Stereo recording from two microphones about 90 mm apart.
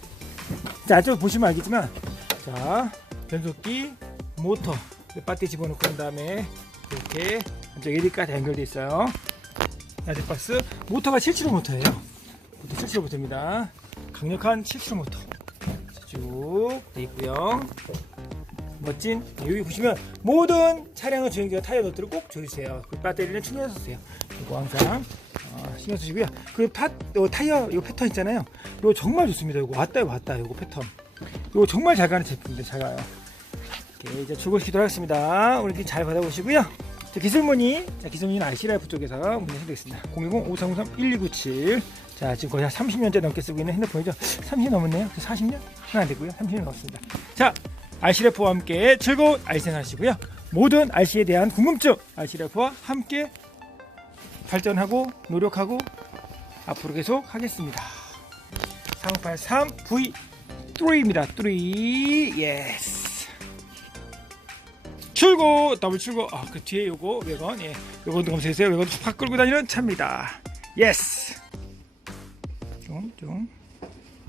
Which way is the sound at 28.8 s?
30° left (ahead or behind).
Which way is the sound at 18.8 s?
30° left (ahead or behind).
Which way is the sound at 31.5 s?
25° left (ahead or behind).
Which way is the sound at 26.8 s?
5° left (ahead or behind).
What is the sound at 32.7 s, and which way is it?
Speech, 35° left (ahead or behind).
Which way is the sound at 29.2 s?
20° left (ahead or behind).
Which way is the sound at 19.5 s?
5° left (ahead or behind).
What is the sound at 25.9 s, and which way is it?
Speech, 15° left (ahead or behind).